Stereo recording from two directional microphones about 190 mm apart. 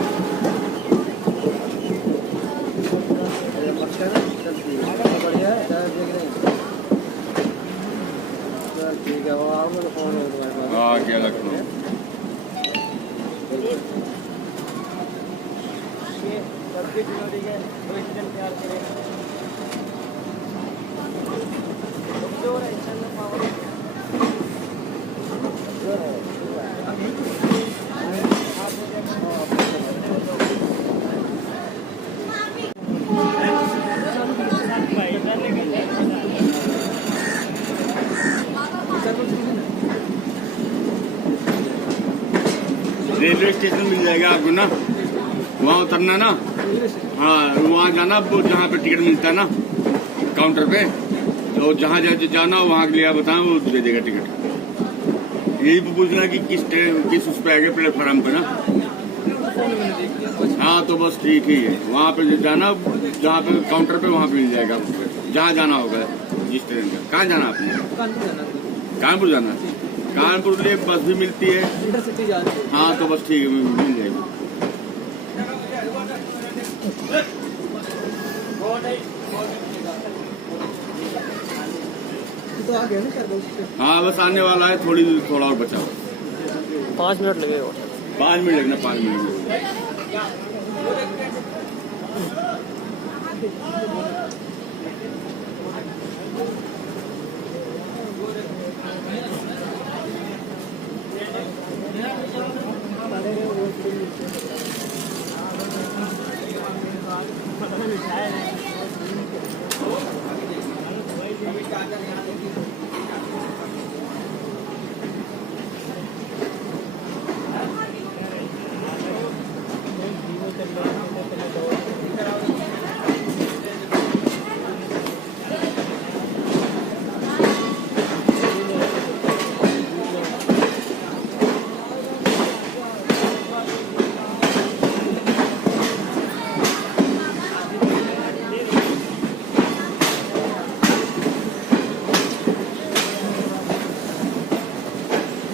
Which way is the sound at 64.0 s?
40° left (ahead or behind).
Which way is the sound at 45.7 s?
45° left (ahead or behind).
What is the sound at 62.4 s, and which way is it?
Speech, 40° left (ahead or behind).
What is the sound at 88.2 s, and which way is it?
A man's voice, 50° left (ahead or behind).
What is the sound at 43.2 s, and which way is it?
A man's voice, 50° left (ahead or behind).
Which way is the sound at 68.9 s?
45° left (ahead or behind).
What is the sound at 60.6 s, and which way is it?
A man's voice, 45° left (ahead or behind).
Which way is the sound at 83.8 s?
40° left (ahead or behind).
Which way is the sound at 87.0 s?
25° left (ahead or behind).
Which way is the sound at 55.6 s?
50° left (ahead or behind).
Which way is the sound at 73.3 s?
40° left (ahead or behind).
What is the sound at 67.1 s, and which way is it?
Speech, 45° left (ahead or behind).